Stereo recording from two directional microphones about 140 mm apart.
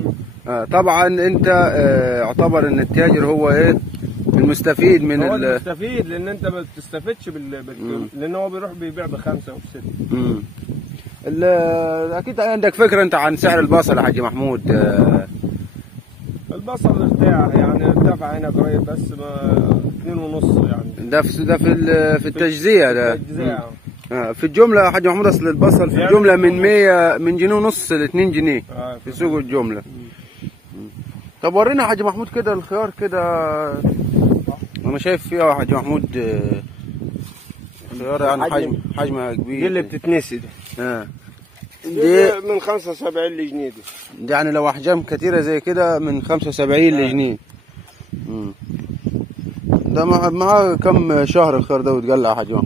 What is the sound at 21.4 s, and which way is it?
Speech, 30° right (ahead or behind).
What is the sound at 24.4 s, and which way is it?
A man's voice, 25° right (ahead or behind).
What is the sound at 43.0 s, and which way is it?
Speech, 10° right (ahead or behind).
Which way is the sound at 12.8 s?
15° right (ahead or behind).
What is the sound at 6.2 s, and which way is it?
Speech, centre (ahead or behind).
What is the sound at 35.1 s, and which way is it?
Speech, 5° right (ahead or behind).